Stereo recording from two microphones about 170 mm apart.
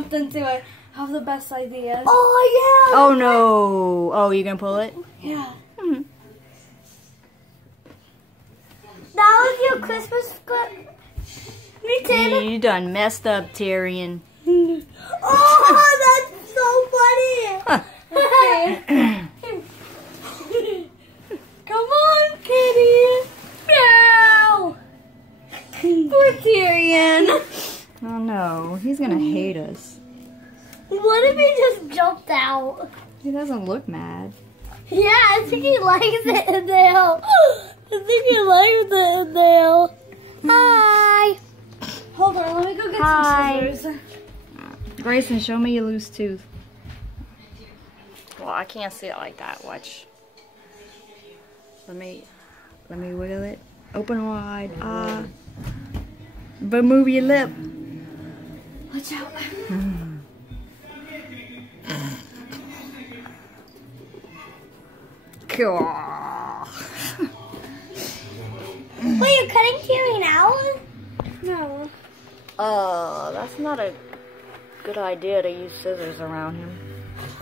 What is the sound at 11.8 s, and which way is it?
A child's voice, 15° left (ahead or behind).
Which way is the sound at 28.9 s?
Centre (ahead or behind).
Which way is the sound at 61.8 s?
10° right (ahead or behind).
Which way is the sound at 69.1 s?
40° right (ahead or behind).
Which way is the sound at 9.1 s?
10° left (ahead or behind).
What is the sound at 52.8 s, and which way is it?
Speech, centre (ahead or behind).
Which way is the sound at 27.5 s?
Centre (ahead or behind).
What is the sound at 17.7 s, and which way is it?
A child's voice, 5° left (ahead or behind).